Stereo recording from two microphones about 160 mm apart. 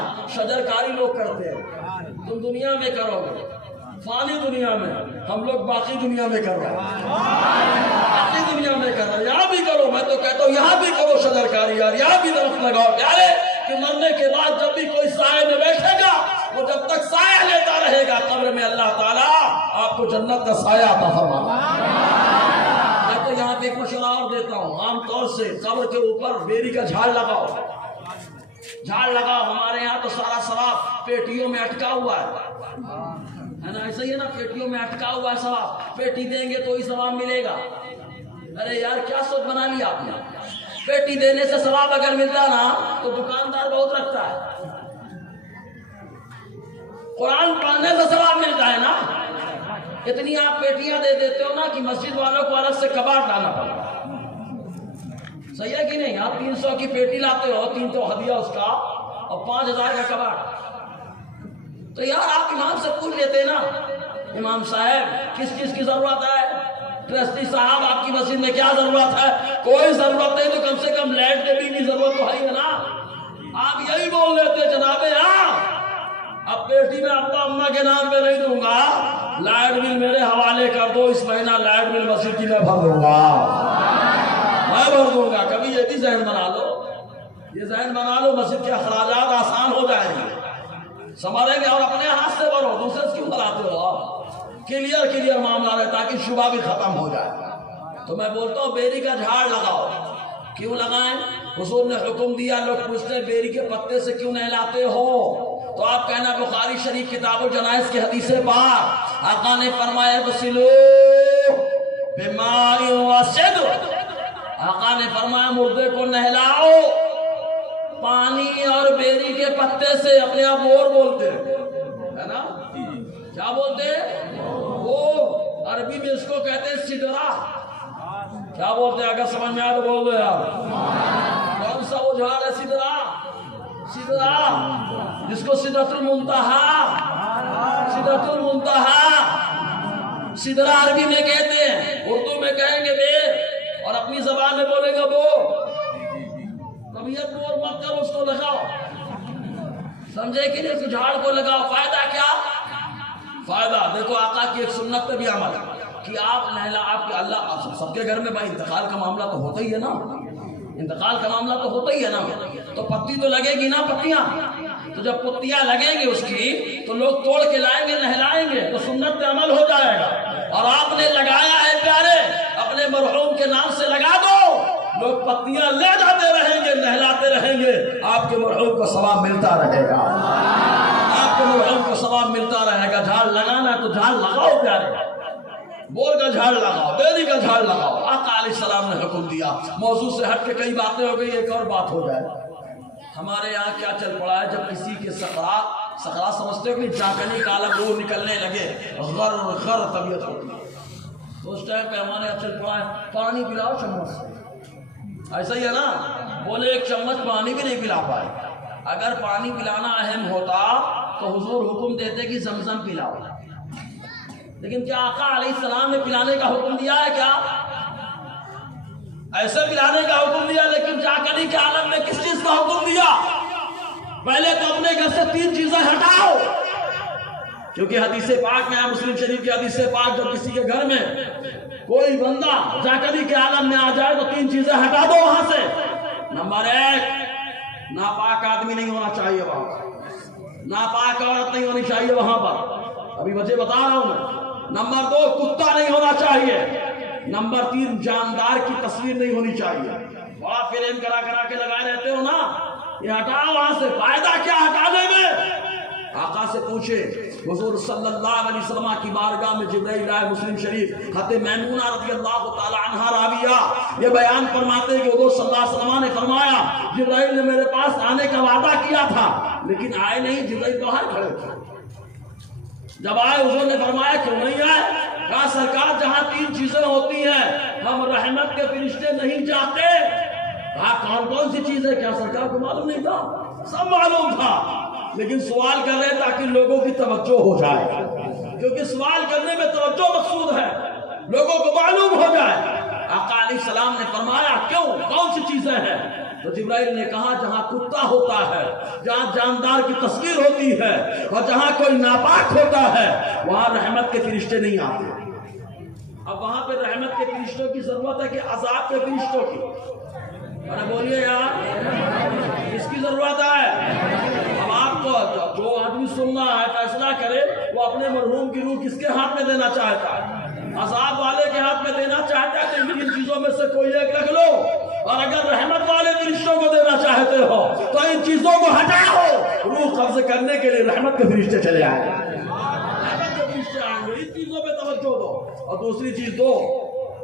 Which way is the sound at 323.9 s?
55° right (ahead or behind).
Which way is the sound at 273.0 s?
55° right (ahead or behind).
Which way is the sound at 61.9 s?
65° right (ahead or behind).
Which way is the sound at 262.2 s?
60° right (ahead or behind).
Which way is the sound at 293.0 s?
55° right (ahead or behind).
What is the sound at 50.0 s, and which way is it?
A man's voice, 70° right (ahead or behind).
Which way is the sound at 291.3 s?
55° right (ahead or behind).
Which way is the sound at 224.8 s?
50° right (ahead or behind).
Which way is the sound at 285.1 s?
60° right (ahead or behind).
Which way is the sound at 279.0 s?
60° right (ahead or behind).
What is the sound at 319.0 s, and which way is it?
A man's voice, 55° right (ahead or behind).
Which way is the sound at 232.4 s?
65° right (ahead or behind).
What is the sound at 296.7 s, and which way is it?
A man's voice, 55° right (ahead or behind).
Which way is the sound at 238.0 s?
60° right (ahead or behind).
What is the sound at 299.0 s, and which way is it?
A man's voice, 55° right (ahead or behind).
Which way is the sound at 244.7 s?
60° right (ahead or behind).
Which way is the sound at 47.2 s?
65° right (ahead or behind).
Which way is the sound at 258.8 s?
55° right (ahead or behind).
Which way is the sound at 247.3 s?
60° right (ahead or behind).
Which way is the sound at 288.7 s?
60° right (ahead or behind).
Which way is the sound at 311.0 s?
55° right (ahead or behind).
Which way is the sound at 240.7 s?
60° right (ahead or behind).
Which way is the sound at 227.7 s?
55° right (ahead or behind).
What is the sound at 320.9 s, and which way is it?
A man's voice, 55° right (ahead or behind).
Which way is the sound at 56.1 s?
65° right (ahead or behind).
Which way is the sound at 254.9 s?
60° right (ahead or behind).